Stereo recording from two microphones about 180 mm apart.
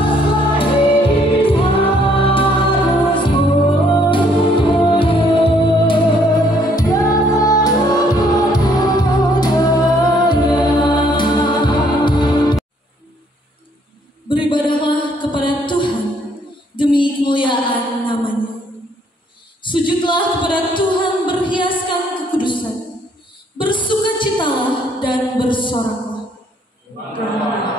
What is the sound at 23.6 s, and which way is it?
Music, 25° left (ahead or behind).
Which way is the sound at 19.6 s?
25° left (ahead or behind).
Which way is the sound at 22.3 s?
25° left (ahead or behind).